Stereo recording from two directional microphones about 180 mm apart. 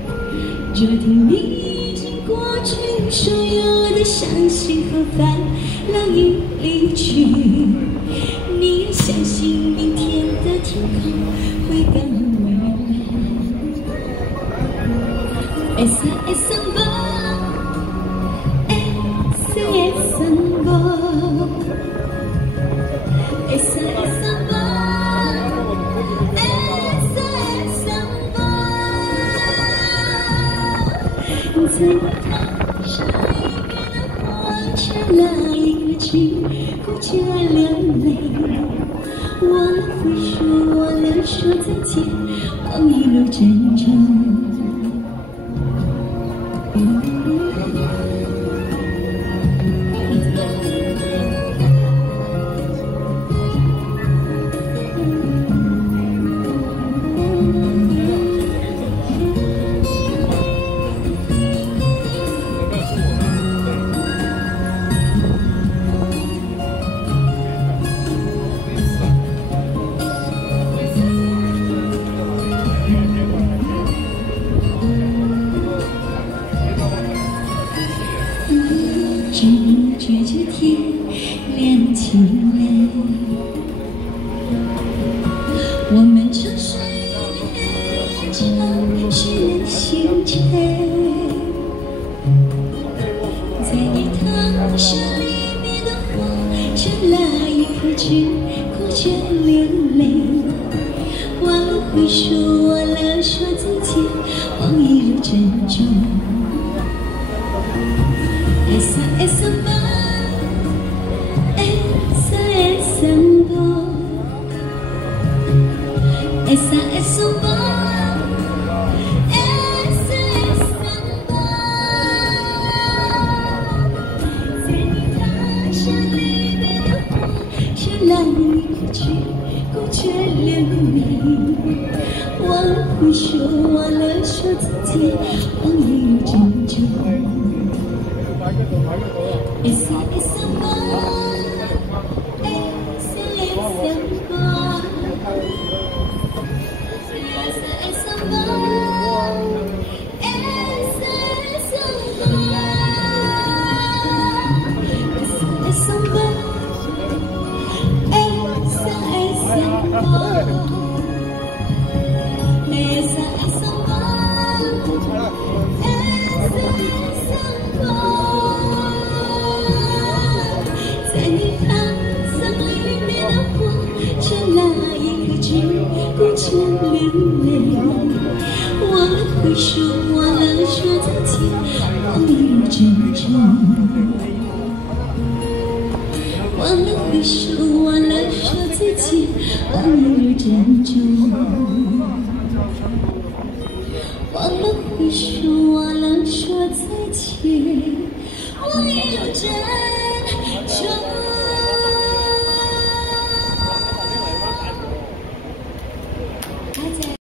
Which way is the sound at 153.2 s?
15° left (ahead or behind).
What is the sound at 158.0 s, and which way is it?
Music, 15° left (ahead or behind).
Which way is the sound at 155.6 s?
15° left (ahead or behind).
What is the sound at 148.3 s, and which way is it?
Music, 20° left (ahead or behind).